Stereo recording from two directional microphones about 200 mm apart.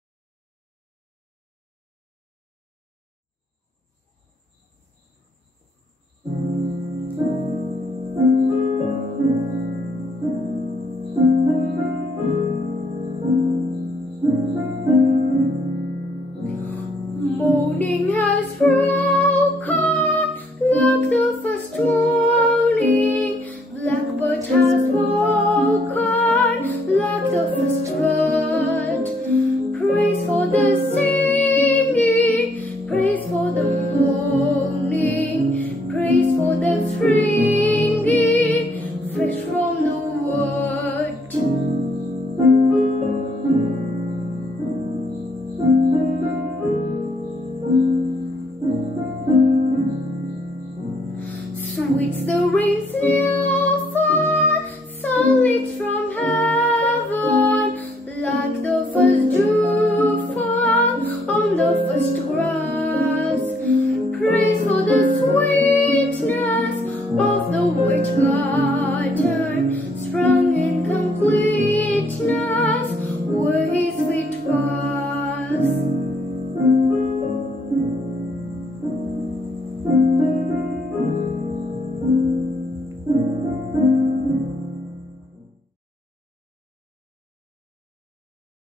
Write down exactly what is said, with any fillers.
Morning has broken like the first morning. Blackbird has woken like the first bird. Praise for the singing, praise for the morning, praise for the springing, fresh from the word. Sweet's the rain's new fall, solid from heaven, like the first dew fall on the first grass. Praise for the sweetness of the white garden, sprung in completeness where his feet pass.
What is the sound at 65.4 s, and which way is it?
Music, 10° left (ahead or behind).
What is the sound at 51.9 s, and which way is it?
Music, 5° left (ahead or behind).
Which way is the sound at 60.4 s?
10° left (ahead or behind).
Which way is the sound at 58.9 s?
10° left (ahead or behind).